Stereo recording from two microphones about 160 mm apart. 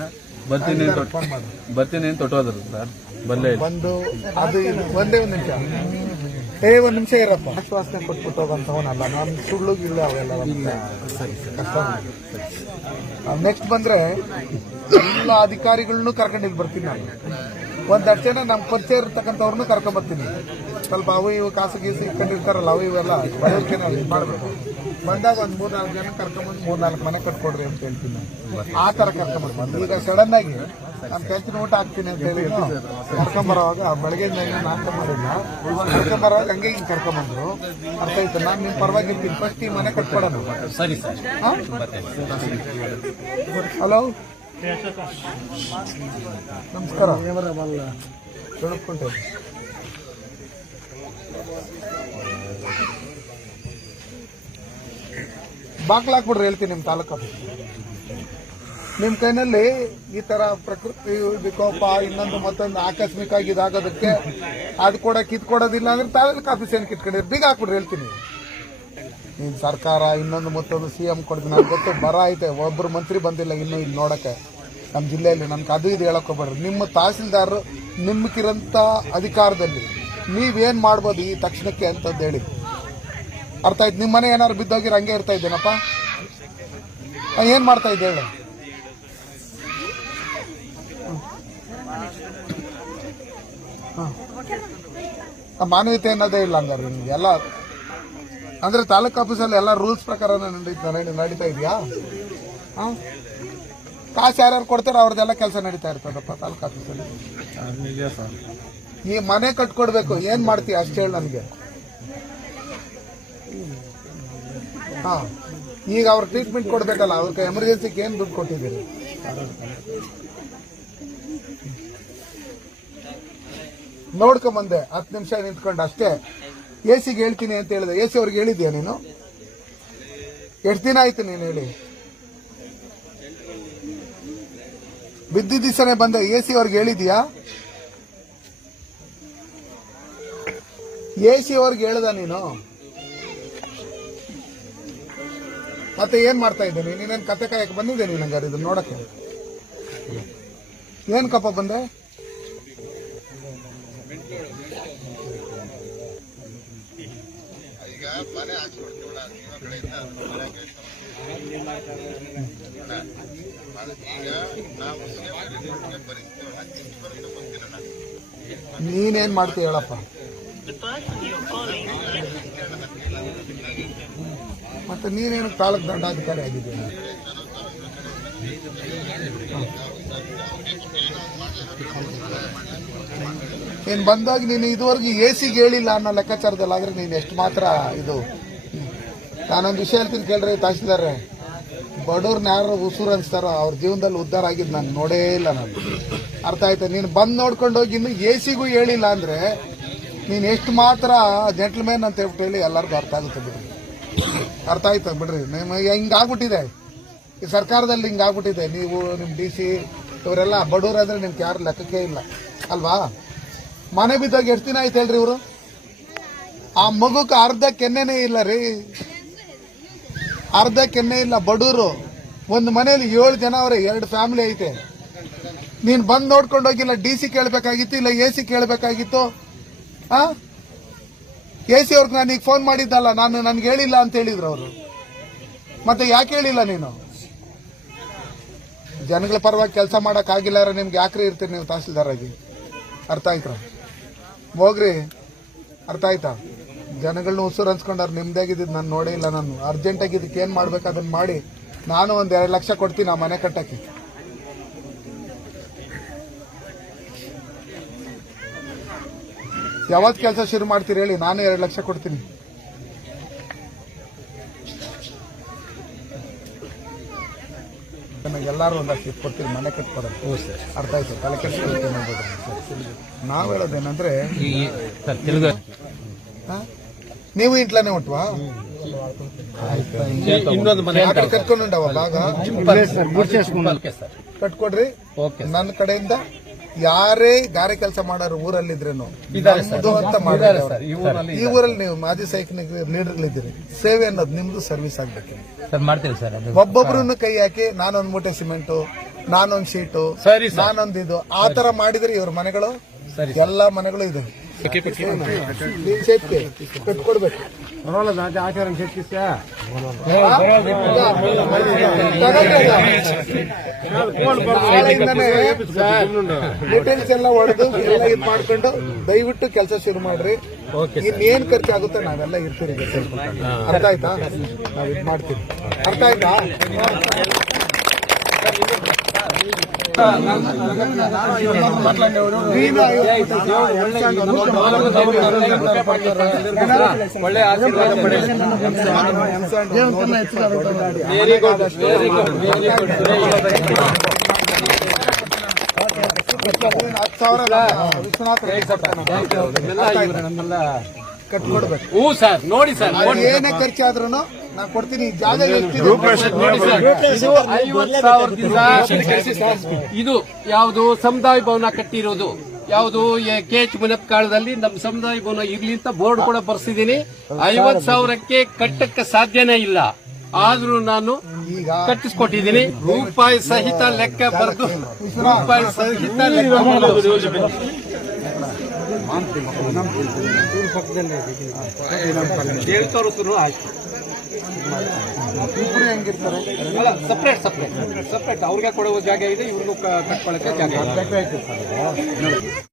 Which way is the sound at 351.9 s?
Centre (ahead or behind).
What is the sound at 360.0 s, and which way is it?
Speech, 5° left (ahead or behind).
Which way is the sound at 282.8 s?
55° right (ahead or behind).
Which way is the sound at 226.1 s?
50° left (ahead or behind).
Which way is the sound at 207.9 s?
30° left (ahead or behind).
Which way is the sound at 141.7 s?
35° left (ahead or behind).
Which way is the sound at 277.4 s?
50° left (ahead or behind).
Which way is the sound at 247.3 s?
20° left (ahead or behind).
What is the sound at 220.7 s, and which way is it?
Speech, 45° left (ahead or behind).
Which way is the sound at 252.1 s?
55° left (ahead or behind).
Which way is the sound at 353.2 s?
55° left (ahead or behind).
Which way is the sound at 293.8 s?
50° left (ahead or behind).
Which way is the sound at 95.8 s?
45° left (ahead or behind).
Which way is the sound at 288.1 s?
55° left (ahead or behind).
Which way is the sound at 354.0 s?
25° left (ahead or behind).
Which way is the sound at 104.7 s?
15° left (ahead or behind).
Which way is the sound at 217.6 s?
50° left (ahead or behind).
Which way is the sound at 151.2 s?
20° left (ahead or behind).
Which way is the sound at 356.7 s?
40° left (ahead or behind).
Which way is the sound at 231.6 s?
55° left (ahead or behind).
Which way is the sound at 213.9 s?
5° left (ahead or behind).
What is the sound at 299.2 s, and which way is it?
A man's voice, 25° left (ahead or behind).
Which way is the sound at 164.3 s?
40° left (ahead or behind).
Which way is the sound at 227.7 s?
50° left (ahead or behind).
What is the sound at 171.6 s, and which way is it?
Speech, 40° left (ahead or behind).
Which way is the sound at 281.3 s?
60° left (ahead or behind).